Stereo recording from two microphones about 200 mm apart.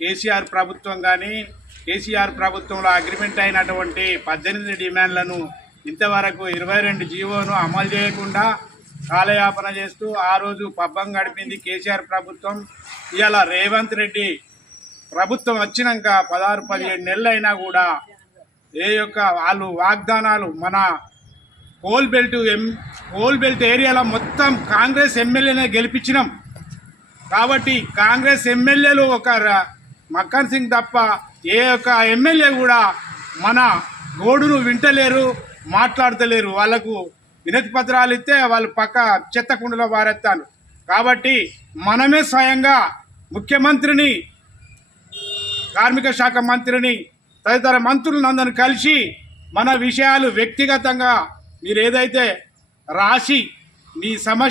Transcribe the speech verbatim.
కేసీఆర్ ప్రభుత్వం కానీ కేసీఆర్ ప్రభుత్వంలో అగ్రిమెంట్ అయినటువంటి పద్దెనిమిది డిమాండ్లను ఇంతవరకు ఇరవై రెండు జీవోను అమలు చేయకుండా కాలయాపన చేస్తూ ఆ రోజు పబ్బం గడిపింది కేసీఆర్ ప్రభుత్వం. ఇవాళ రేవంత్ రెడ్డి ప్రభుత్వం వచ్చినాక పదహారు పదిహేడు నెలలైనా కూడా ఏ యొక్క వాళ్ళు వాగ్దానాలు మన కోల్ బెల్ట్ ఎం కోల్ బెల్ట్ ఏరియాలో మొత్తం కాంగ్రెస్ ఎమ్మెల్యేనే గెలిపించినాం కాబట్టి కాంగ్రెస్ ఎమ్మెల్యేలు ఒక మక్కన్ సింగ్ తప్ప ఏ ఒక్క ఎమ్మెల్యే కూడా మన గోడును వింటలేరు, మాట్లాడతలేరు. వాళ్లకు వినతి పత్రాలు ఇస్తే వాళ్ళు పక్క చెత్త కుండలో పారేస్తారు. కాబట్టి మనమే స్వయంగా ముఖ్యమంత్రిని, కార్మిక శాఖ మంత్రిని, తదితర మంత్రులందరినీ కలిసి మన విషయాలు వ్యక్తిగతంగా మీరు ఏదైతే రాసి మీ సమస్య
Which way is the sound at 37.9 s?
5° right (ahead or behind).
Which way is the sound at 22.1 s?
5° right (ahead or behind).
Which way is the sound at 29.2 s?
10° right (ahead or behind).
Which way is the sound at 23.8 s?
35° right (ahead or behind).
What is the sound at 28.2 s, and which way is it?
A man's voice, 5° right (ahead or behind).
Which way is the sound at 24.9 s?
5° right (ahead or behind).